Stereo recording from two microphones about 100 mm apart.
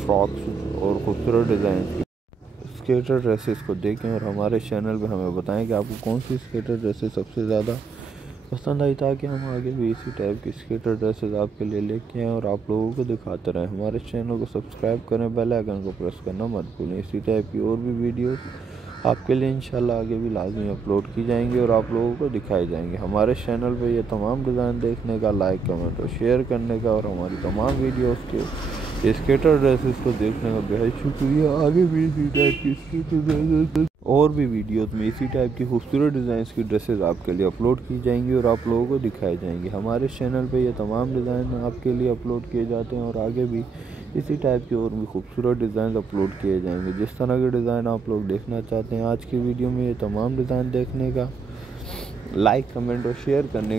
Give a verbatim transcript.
Frocks और खूबसूरत design की स्केटर ड्रेसेस को देखें और हमारे चैनल पे हमें बताएं कि आपको कौन सी स्केटर ड्रेसेस सबसे ज़्यादा पसंद आई, ताकि हम आगे भी इसी टाइप की स्केटर ड्रेसेस आपके लिए लेके आएँ और आप लोगों को दिखाते रहें। हमारे चैनल को सब्सक्राइब करें, बेल आइकन को प्रेस करना मत भूलें। इसी टाइप की और भी वीडियोस आपके लिए इंशाल्लाह आगे भी लाजमी अपलोड की जाएंगी और आप लोगों को दिखाई जाएंगे। हमारे चैनल पे ये तमाम डिज़ाइन देखने का, लाइक कमेंट और शेयर करने का और हमारी तमाम वीडियोस के स्केटर ड्रेसेस को देखने का बेहद शुक्रिया। आगे भी इसी टाइप की स्केटर ड्रेसेस और भी वीडियोस में इसी टाइप की खूबसूरत डिज़ाइंस की ड्रेसेस आपके लिए अपलोड की जाएंगी और आप लोगों को दिखाई जाएंगी। हमारे चैनल पे ये तमाम डिज़ाइन आपके लिए अपलोड किए जाते हैं और आगे भी इसी टाइप के और भी खूबसूरत डिज़ाइन अपलोड किए जाएंगे। जिस तरह के डिज़ाइन आप लोग देखना चाहते हैं आज की वीडियो में ये तमाम डिज़ाइन देखने का, लाइक कमेंट और शेयर करने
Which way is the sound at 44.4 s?
10° right (ahead or behind).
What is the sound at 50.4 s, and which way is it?
Speech, 5° right (ahead or behind).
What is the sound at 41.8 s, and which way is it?
Speech, 15° right (ahead or behind).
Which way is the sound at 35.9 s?
5° left (ahead or behind).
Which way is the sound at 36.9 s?
20° right (ahead or behind).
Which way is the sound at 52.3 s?
5° left (ahead or behind).